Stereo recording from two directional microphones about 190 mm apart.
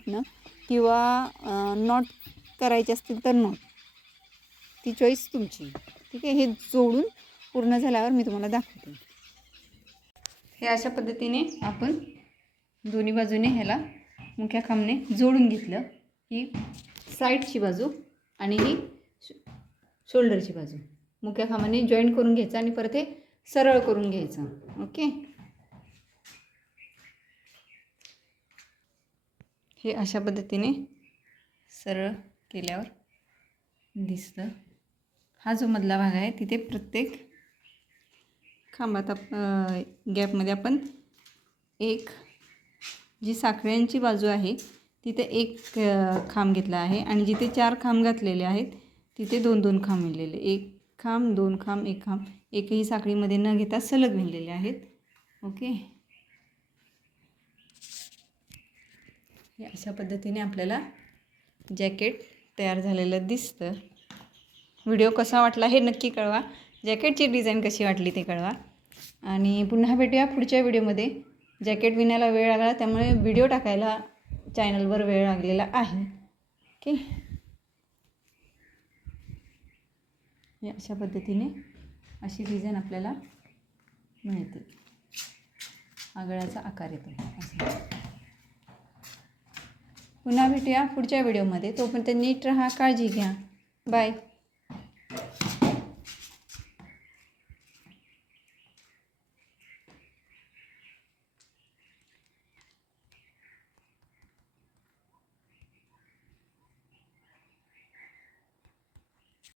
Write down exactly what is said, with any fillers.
बटणं किंवा नॉट करायचे असतील तर नॉट, ती चॉईस तुमची. ठीक आहे. हे जोडून पूर्ण झाल्यावर मी तुम्हाला दाखवते. हे अशा पद्धतीने आपण दोन्ही बाजूने ह्याला मुख्या खांबने जोडून घेतलं. ही साईडची बाजू आणि ही शोल्डरची बाजू मुख्या खांबाने जॉईंट करून घ्यायचं आणि परत हे सरळ करून घ्यायचं. ओके. हे अशा पद्धतीने सरळ केल्यावर दिसतं. हा जो मधला भाग आहे तिथे प्रत्येक खांबात गॅपमध्ये आपण एक जी साखळ्यांची बाजू आहे तिथे एक खांब घेतला आहे आणि जिथे चार खांब घातलेले आहेत तिथे दोन दोन खांब विणलेले, एक खांब दोन खांब एक खांब, एकही साखळीमध्ये न घेता सलग विणलेले आहेत. ओके. हे अशा पद्धतीने आपल्याला जॅकेट तयार झालेलं दिसतं. व्हिडिओ कसा वाटला हे नक्की कळवा. जॅकेटची डिझाईन कशी वाटली ते कळवा. आणि पुन्हा भेटूया पुढच्या व्हिडिओमध्ये. जॅकेट विणायला वेळ लागला त्यामुळे व्हिडिओ टाकायला चॅनलवर वेळ लागलेला आहे. ओके. हे अशा पद्धतीने अशी डिझाईन आपल्याला मिळते. आगळ्याचा आकार येतो असा. पुन्हा भेटूया पुढच्या व्हिडिओमध्ये. तोपर्यंत नीट राहा, काळजी घ्या. बाय.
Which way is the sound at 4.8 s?
5° left (ahead or behind).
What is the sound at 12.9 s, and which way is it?
Speech, 5° left (ahead or behind).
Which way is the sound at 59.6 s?
5° right (ahead or behind).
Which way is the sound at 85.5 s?
Centre (ahead or behind).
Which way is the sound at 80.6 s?
Centre (ahead or behind).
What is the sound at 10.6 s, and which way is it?
A woman's voice, centre (ahead or behind).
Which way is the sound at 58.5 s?
35° right (ahead or behind).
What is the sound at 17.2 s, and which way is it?
A woman's voice, centre (ahead or behind).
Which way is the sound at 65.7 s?
Centre (ahead or behind).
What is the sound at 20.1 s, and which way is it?
A woman's voice, centre (ahead or behind).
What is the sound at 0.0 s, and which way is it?
Speech, 5° left (ahead or behind).